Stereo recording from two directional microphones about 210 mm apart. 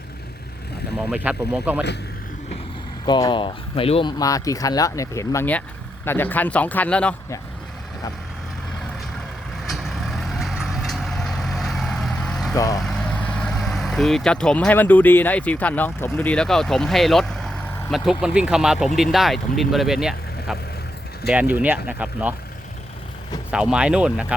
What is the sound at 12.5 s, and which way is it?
Speech, 15° left (ahead or behind).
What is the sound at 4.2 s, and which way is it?
Speech, 15° left (ahead or behind).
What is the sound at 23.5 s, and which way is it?
Speech, 5° right (ahead or behind).